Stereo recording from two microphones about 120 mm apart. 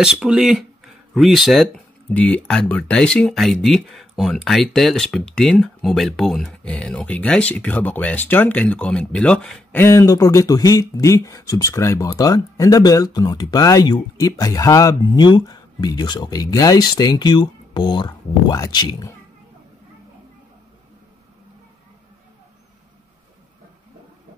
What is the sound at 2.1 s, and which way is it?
Speech, 10° left (ahead or behind).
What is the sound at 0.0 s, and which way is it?
Speech, 5° right (ahead or behind).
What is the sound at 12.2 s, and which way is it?
Speech, 30° left (ahead or behind).